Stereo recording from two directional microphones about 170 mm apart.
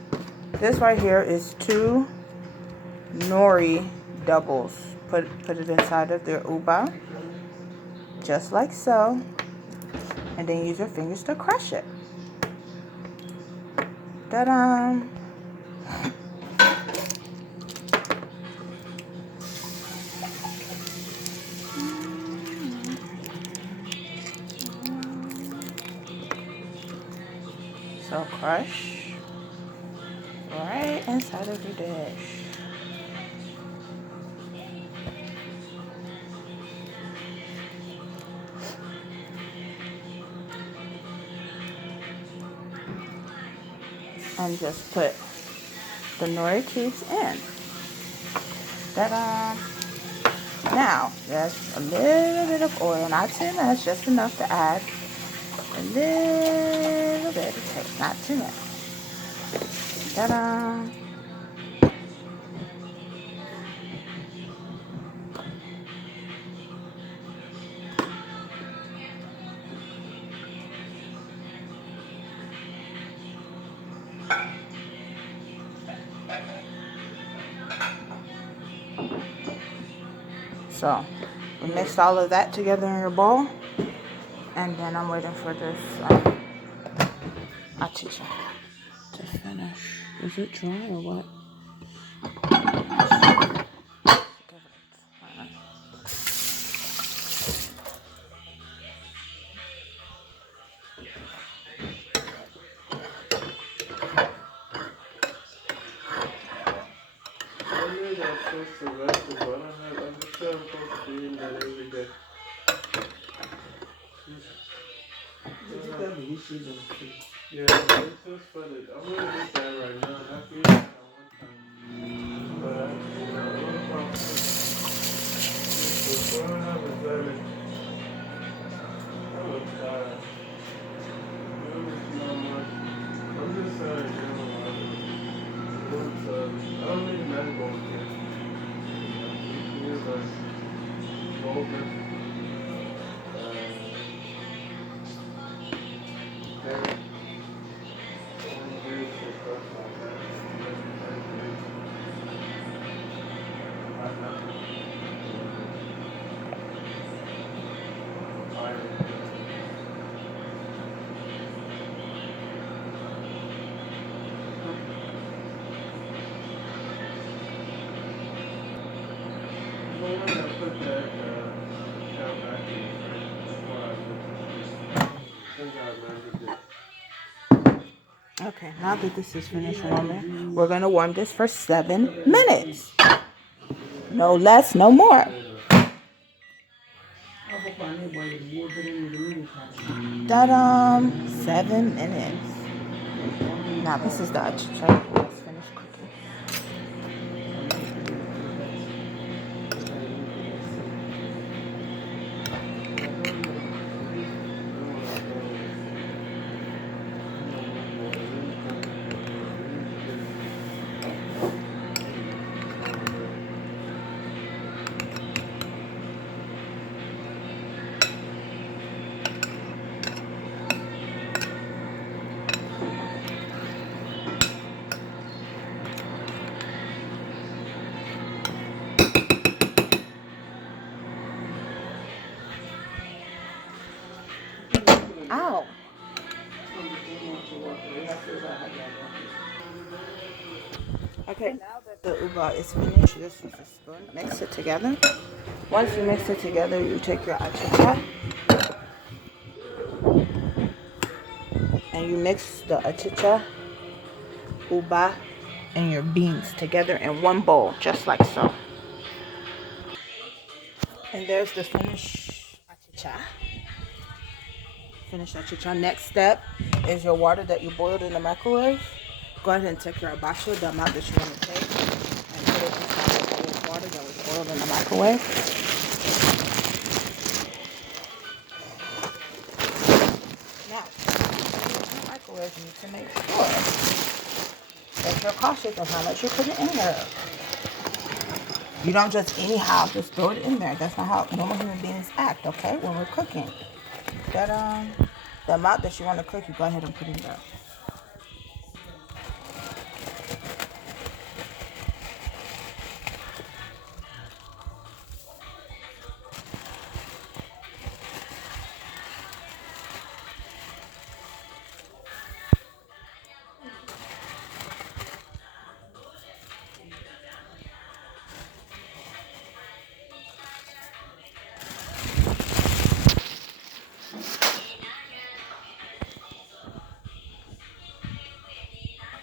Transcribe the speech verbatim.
This right here is two nori doubles. Put, put it inside of their uba, just like so. And then use your fingers to crush it. Ta-da! So crush right inside of your dish. And just put the nori cubes in. Ta-da! Now, there's a little bit of oil, not too much, just enough to add a little bit of taste, not too much. Ta-da! So, we mixed all of that together in your bowl, and then I'm waiting for this um, achicha to finish. Is it dry or what? Yeah, it's just for the, I'm going to get that right now. I feel like I want some, but I, you know, I don't know if I'm going to have a better, I look tired. I don't know much. I'm just tired of doing a lot of it. I don't need mango yet. Here's like, open. Okay, now that this is finished warming, we're going to warm this for seven minutes. No less, no more. Ta-da! Seven minutes. Now this is the achicharron. Let's finish cooking. Ow. Okay, now that the uba is finished, just use a spoon, mix it together. Once you mix it together, you take your achicharron and you mix the achicharron, uba, and your beans together in one bowl, just like so. And there's the finished achicharron. Finish achicharron. Next step is your water that you boiled in the microwave. Go ahead and take your abacho, the amount that you want to take, and put it inside the water that was boiled in the microwave. Now, in the microwave, you need to make sure that you're cautious of how much you put it in there. You don't just anyhow just throw it in there. That's not how normal human beings act, okay, when we're cooking. That um, the amount that you want to cook, you go ahead and put in there.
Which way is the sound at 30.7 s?
5° right (ahead or behind).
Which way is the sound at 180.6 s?
10° left (ahead or behind).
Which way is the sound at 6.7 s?
5° left (ahead or behind).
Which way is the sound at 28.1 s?
Centre (ahead or behind).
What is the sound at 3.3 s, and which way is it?
A woman's voice, 15° left (ahead or behind).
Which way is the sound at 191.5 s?
15° left (ahead or behind).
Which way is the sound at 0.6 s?
10° left (ahead or behind).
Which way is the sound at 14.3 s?
10° left (ahead or behind).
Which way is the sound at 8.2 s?
15° left (ahead or behind).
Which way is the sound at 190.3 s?
25° left (ahead or behind).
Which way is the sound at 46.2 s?
5° right (ahead or behind).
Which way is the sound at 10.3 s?
10° left (ahead or behind).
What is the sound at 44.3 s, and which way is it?
Speech, 10° left (ahead or behind).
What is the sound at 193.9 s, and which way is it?
Speech, 10° left (ahead or behind).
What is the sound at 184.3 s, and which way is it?
Speech, 35° left (ahead or behind).